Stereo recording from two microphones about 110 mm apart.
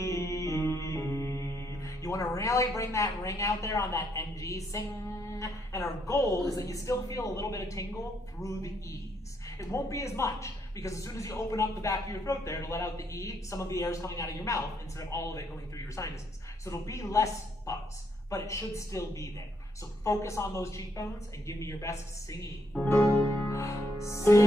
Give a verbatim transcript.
You want to really bring that ring out there on that N G, sing. And our goal is that you still feel a little bit of tingle through the E's. It won't be as much, because as soon as you open up the back of your throat there to let out the E, some of the air is coming out of your mouth instead of all of it going through your sinuses. So it'll be less buzz, but it should still be there. So focus on those cheekbones and give me your best singing. Sing.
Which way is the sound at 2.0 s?
30° left (ahead or behind).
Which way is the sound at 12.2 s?
30° left (ahead or behind).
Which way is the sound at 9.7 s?
25° left (ahead or behind).